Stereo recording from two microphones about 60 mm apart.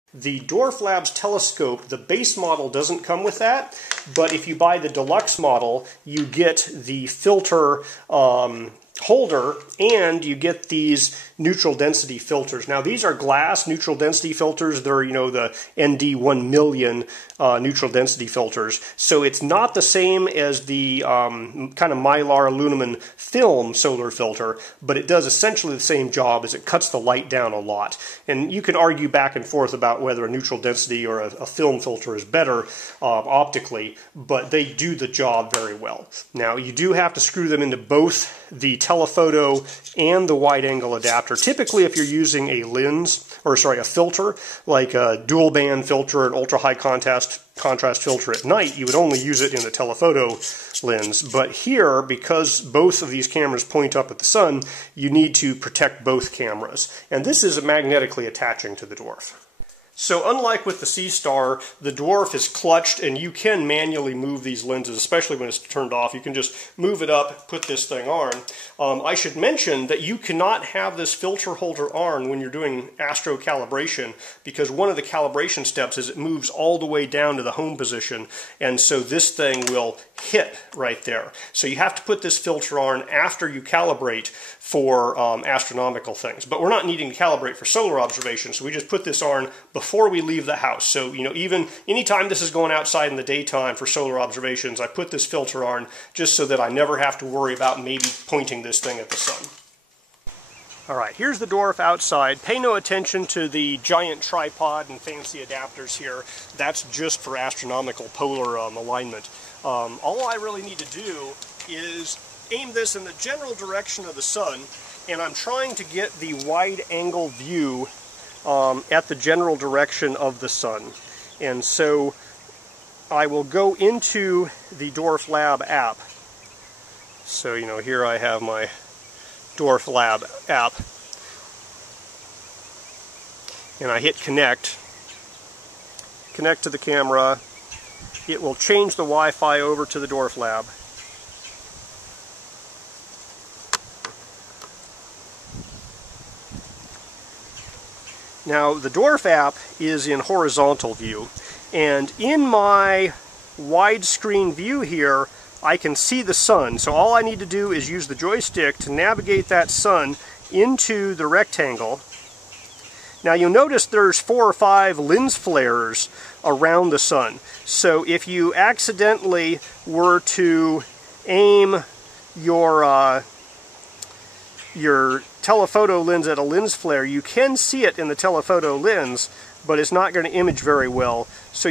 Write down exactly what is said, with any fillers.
The Dwarf Labs telescope, the base model doesn't come with that, but if you buy the deluxe model, you get the filter um, holder and you get these neutral density filters. Now these are glass neutral density filters. They're, you know, the N D one million uh, neutral density filters. So it's not the same as the um, kind of mylar aluminum film solar filter, but it does essentially the same job as it cuts the light down a lot. And you can argue back and forth about whether a neutral density or a, a film filter is better uh, optically, but they do the job very well. Now you do have to screw them into both the telephoto and the wide angle adapter. Typically, if you're using a lens, or sorry, a filter, like a dual band filter, an ultra high contrast contrast filter at night, you would only use it in the telephoto lens. But here, because both of these cameras point up at the sun, you need to protect both cameras. And this is magnetically attaching to the Dwarf. So unlike with the Seastar, the Dwarf is clutched, and you can manually move these lenses, especially when it's turned off. You can just move it up, put this thing on. Um, I should mention that you cannot have this filter holder on when you're doing astro calibration, because one of the calibration steps is it moves all the way down to the home position, and so this thing will hit right there. So you have to put this filter on after you calibrate for um, astronomical things. But we're not needing to calibrate for solar observation, so we just put this on before we leave the house. So, you know, even anytime this is going outside in the daytime for solar observations, I put this filter on just so that I never have to worry about maybe pointing this thing at the sun. Alright, here's the Dwarf outside. Pay no attention to the giant tripod and fancy adapters here. That's just for astronomical polar um, alignment. Um, all I really need to do is aim this in the general direction of the sun, and I'm trying to get the wide angle view um, at the general direction of the sun. And so I will go into the Dwarf Lab app. So, you know, here I have my Dwarf Lab app, and I hit connect, connect to the camera. It will change the Wi-Fi over to the Dwarf Lab. Now the Dwarf app is in horizontal view, and in my widescreen view here I can see the sun. So all I need to do is use the joystick to navigate that sun into the rectangle. Now you'll notice there's four or five lens flares around the sun. So if you accidentally were to aim your uh, your telephoto lens at a lens flare, you can see it in the telephoto lens, but it's not going to image very well. So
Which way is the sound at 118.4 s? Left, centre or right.
Right.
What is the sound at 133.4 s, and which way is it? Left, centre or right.
Speech, centre.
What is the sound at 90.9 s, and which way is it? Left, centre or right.
Speech, centre.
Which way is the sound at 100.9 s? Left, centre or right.
Right.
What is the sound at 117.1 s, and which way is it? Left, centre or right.
Speech, left.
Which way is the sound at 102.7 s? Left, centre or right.
Left.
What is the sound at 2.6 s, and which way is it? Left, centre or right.
Speech, right.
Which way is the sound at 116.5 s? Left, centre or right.
Left.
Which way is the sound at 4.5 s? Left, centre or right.
Right.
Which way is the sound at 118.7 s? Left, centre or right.
Right.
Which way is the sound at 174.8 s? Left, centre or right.
Centre.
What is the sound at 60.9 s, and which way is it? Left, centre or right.
Speech, left.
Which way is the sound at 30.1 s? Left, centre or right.
Right.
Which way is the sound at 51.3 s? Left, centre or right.
Right.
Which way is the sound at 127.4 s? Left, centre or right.
Right.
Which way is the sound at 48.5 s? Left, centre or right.
Right.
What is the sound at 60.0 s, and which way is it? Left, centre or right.
Speech, centre.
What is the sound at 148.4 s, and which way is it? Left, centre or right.
Speech, centre.